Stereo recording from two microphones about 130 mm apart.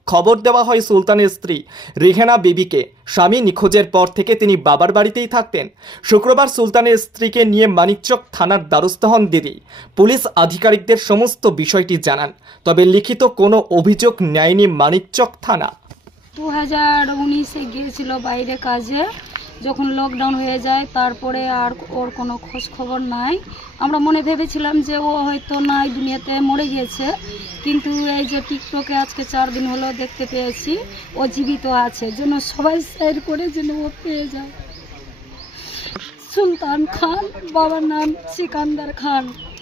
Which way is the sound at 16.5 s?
45° left (ahead or behind).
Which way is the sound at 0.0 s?
35° right (ahead or behind).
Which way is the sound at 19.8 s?
45° left (ahead or behind).